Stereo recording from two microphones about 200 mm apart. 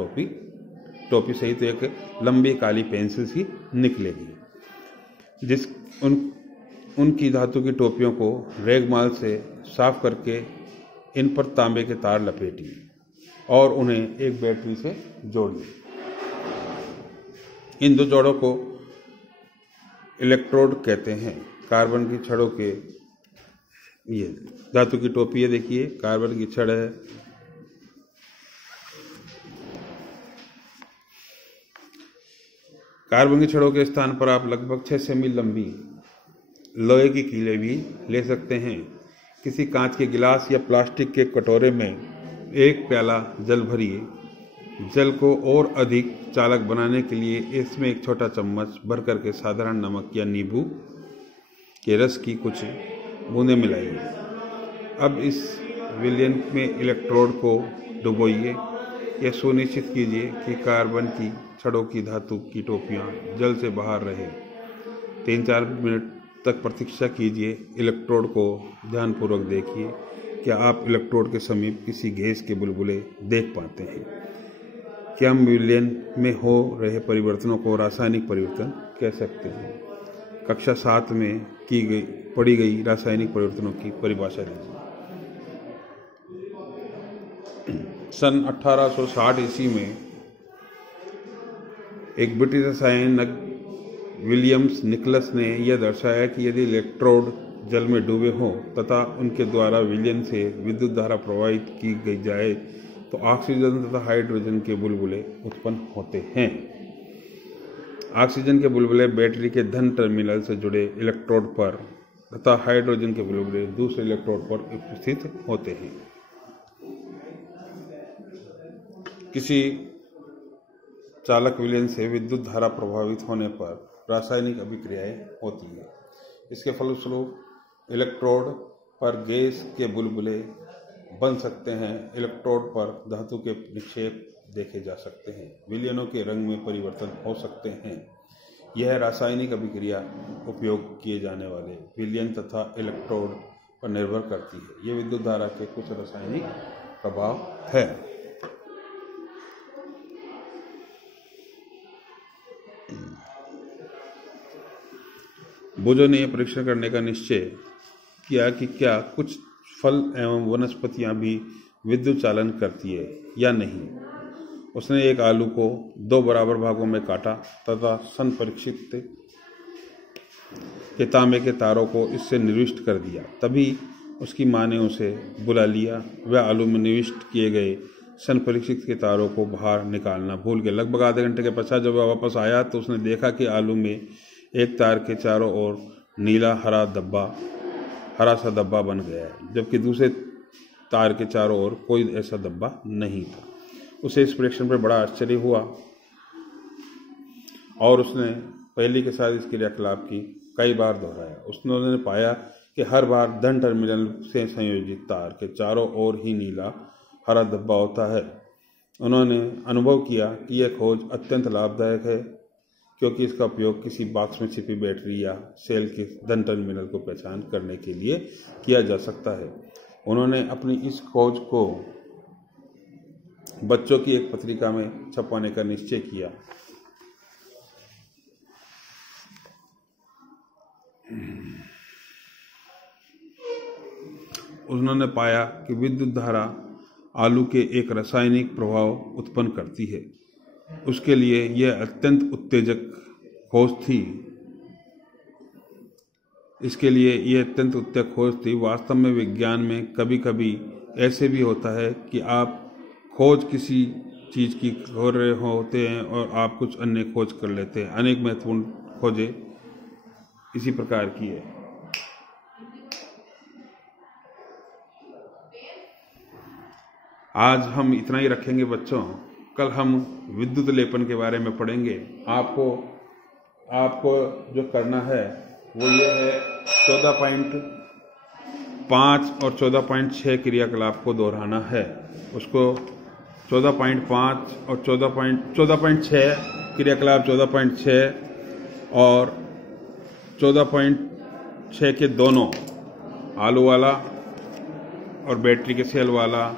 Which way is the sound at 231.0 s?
10° left (ahead or behind).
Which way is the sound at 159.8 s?
Centre (ahead or behind).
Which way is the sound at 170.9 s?
Centre (ahead or behind).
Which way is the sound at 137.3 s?
20° left (ahead or behind).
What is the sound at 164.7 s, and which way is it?
A man's voice, centre (ahead or behind).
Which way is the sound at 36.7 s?
Centre (ahead or behind).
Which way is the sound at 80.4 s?
10° right (ahead or behind).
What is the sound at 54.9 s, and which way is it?
A man's voice, 5° right (ahead or behind).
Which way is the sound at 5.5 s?
5° left (ahead or behind).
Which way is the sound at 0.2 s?
10° left (ahead or behind).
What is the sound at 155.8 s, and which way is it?
A man's voice, 5° right (ahead or behind).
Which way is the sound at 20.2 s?
10° left (ahead or behind).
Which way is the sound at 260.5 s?
5° left (ahead or behind).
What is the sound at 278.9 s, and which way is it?
A man's voice, 5° left (ahead or behind).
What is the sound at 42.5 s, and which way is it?
A man's voice, 5° right (ahead or behind).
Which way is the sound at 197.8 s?
10° left (ahead or behind).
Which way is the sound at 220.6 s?
10° right (ahead or behind).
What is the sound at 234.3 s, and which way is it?
A man's voice, 5° right (ahead or behind).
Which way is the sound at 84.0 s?
Centre (ahead or behind).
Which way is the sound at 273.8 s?
15° left (ahead or behind).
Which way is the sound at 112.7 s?
5° right (ahead or behind).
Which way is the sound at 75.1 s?
15° right (ahead or behind).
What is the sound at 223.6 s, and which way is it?
A man's voice, 15° left (ahead or behind).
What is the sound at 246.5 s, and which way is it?
A man's voice, 5° right (ahead or behind).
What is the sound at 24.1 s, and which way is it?
A man's voice, 5° left (ahead or behind).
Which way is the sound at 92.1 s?
15° right (ahead or behind).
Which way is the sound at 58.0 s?
5° right (ahead or behind).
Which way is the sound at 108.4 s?
5° right (ahead or behind).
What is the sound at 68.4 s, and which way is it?
A man's voice, 5° right (ahead or behind).